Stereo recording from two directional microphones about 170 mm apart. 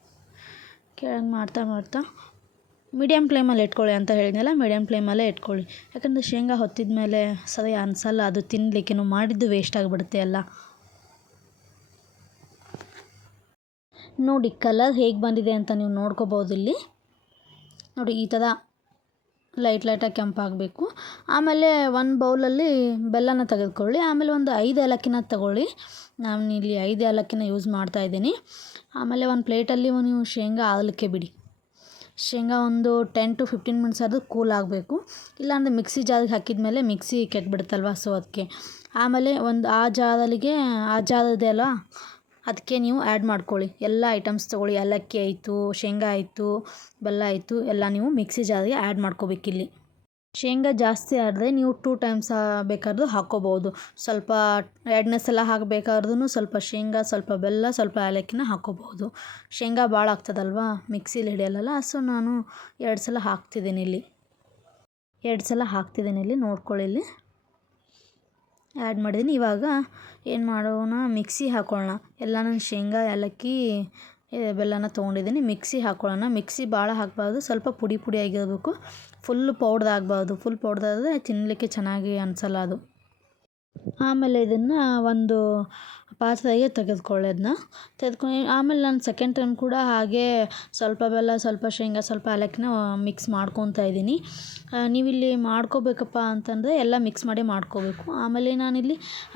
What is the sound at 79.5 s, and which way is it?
Speech, 25° left (ahead or behind).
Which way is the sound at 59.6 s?
25° left (ahead or behind).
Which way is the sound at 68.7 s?
15° left (ahead or behind).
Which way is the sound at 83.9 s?
40° left (ahead or behind).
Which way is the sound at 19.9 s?
30° left (ahead or behind).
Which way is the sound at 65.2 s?
30° left (ahead or behind).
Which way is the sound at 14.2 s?
20° left (ahead or behind).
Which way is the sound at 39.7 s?
30° left (ahead or behind).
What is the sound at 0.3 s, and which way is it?
A woman's voice, 50° left (ahead or behind).